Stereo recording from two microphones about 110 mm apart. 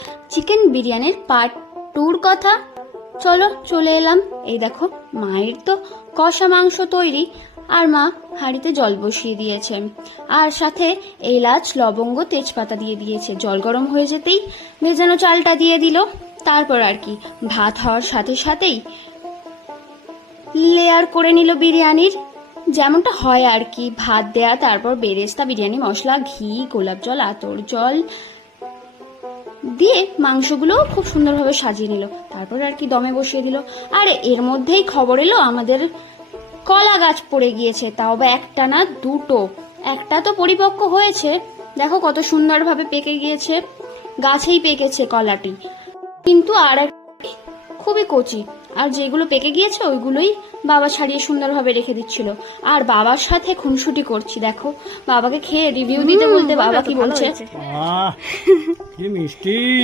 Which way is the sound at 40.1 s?
55° left (ahead or behind).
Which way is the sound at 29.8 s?
70° left (ahead or behind).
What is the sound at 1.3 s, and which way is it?
Speech, 45° left (ahead or behind).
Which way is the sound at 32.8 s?
60° left (ahead or behind).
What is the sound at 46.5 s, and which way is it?
Speech, 50° left (ahead or behind).